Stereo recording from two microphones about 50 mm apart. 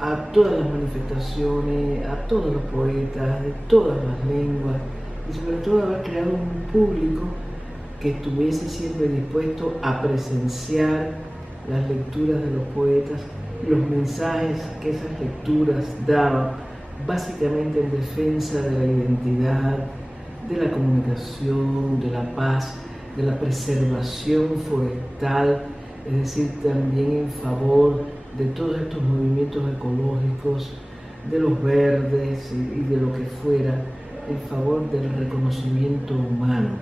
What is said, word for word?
a todas las manifestaciones, a todos los poetas de todas las lenguas y sobre todo haber creado un público que estuviese siempre dispuesto a presenciar las lecturas de los poetas, los mensajes que esas lecturas daban, básicamente en defensa de la identidad, de la comunicación, de la paz, de la preservación forestal, es decir, también en favor de todos estos movimientos ecológicos, de los verdes y de lo que fuera, en favor del reconocimiento humano.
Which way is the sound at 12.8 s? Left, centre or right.
Right.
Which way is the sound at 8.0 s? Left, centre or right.
Centre.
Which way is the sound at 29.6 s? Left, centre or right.
Right.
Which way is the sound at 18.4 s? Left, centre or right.
Centre.